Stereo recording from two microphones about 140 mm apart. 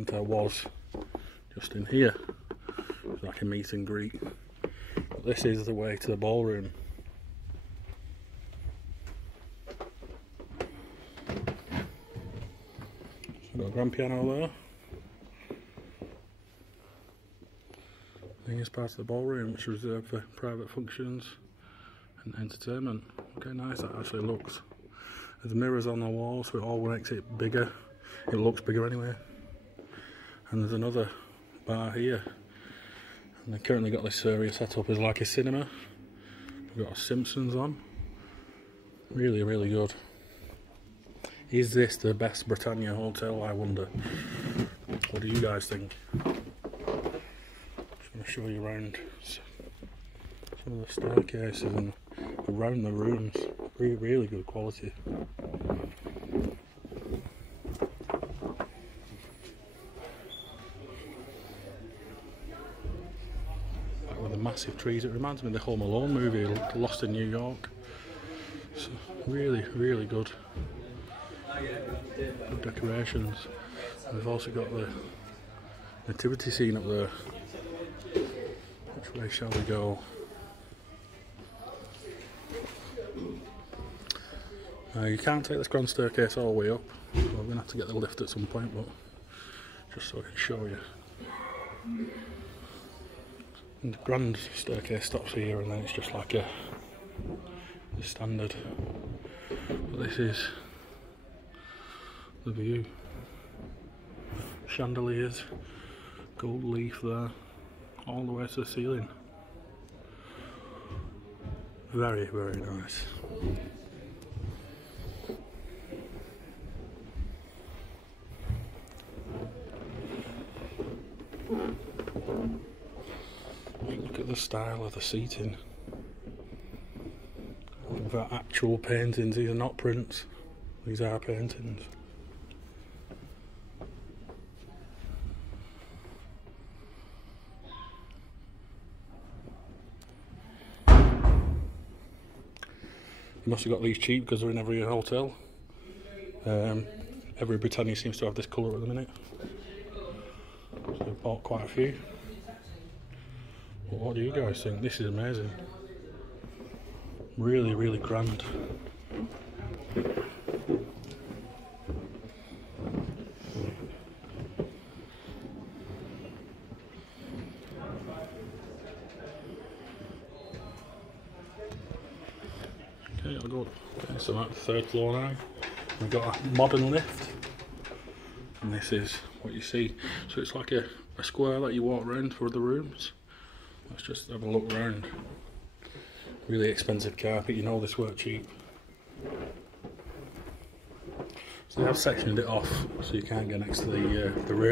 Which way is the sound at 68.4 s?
Centre (ahead or behind).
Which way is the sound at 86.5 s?
20° left (ahead or behind).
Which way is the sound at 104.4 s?
10° left (ahead or behind).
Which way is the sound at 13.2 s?
25° left (ahead or behind).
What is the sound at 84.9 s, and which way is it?
Speech, 35° left (ahead or behind).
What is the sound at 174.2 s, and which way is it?
Speech, 10° right (ahead or behind).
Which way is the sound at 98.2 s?
10° left (ahead or behind).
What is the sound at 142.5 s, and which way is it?
Speech, 25° left (ahead or behind).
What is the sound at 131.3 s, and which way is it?
Speech, 5° left (ahead or behind).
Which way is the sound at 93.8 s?
5° left (ahead or behind).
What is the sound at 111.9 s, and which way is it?
Speech, 15° left (ahead or behind).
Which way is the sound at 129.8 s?
20° left (ahead or behind).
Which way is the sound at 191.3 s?
20° right (ahead or behind).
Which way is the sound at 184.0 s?
10° right (ahead or behind).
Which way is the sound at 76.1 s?
25° left (ahead or behind).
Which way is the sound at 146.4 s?
20° left (ahead or behind).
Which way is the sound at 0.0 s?
20° left (ahead or behind).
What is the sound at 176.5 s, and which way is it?
Speech, 10° left (ahead or behind).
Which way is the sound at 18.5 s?
30° left (ahead or behind).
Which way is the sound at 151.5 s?
Centre (ahead or behind).